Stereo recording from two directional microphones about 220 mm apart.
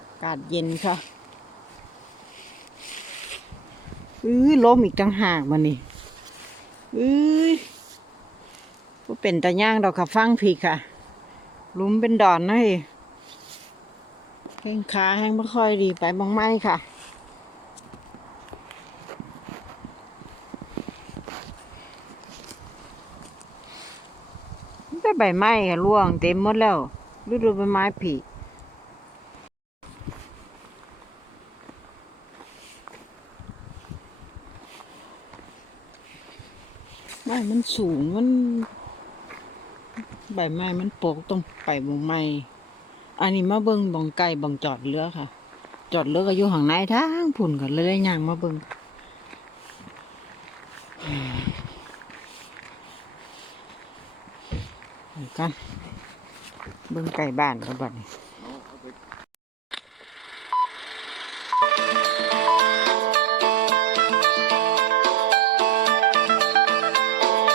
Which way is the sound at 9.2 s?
Centre (ahead or behind).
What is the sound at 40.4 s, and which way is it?
Speech, 30° left (ahead or behind).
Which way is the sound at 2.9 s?
35° left (ahead or behind).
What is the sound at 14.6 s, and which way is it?
Speech, 30° left (ahead or behind).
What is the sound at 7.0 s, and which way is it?
Speech, 30° right (ahead or behind).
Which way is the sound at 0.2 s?
25° left (ahead or behind).